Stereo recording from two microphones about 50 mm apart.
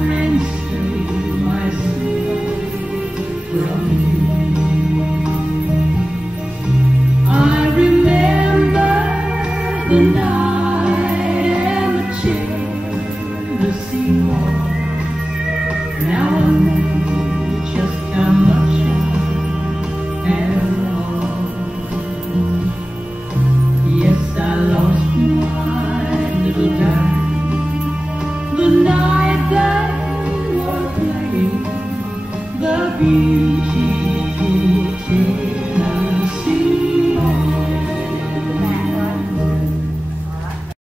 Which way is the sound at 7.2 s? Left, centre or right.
Right.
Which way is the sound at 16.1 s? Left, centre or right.
Centre.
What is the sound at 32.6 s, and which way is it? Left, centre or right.
Music, centre.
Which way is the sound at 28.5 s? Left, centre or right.
Right.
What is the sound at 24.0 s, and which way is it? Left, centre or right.
Music, right.